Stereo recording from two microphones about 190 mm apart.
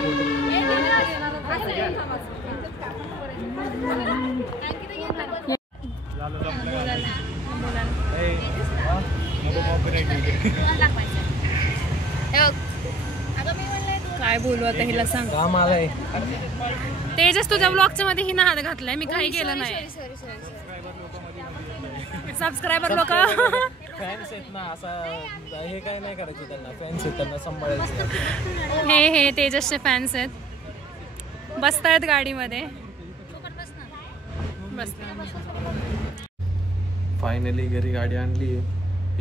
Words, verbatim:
काय बोलू आता हिला सांग. काम आलंय तेजस तुझ्या ब्लॉगच्या मध्ये हिनं हात घातलाय. मी काही केलं नाही. सबस्क्रायबर लोक फॅन्स आहेत ना, असं हे काय नाही करायचं त्यांना. फॅन्स आहेत त्यांना सांभाळायचं. हे हे तेजसचे फॅन्स आहेत. बसतायत गाडीमध्ये. फायनली घरी गाडी आणली.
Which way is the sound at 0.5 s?
80° left.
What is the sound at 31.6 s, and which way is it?
A woman's voice, centre (ahead or behind).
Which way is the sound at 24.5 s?
30° left (ahead or behind).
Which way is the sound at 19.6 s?
5° left (ahead or behind).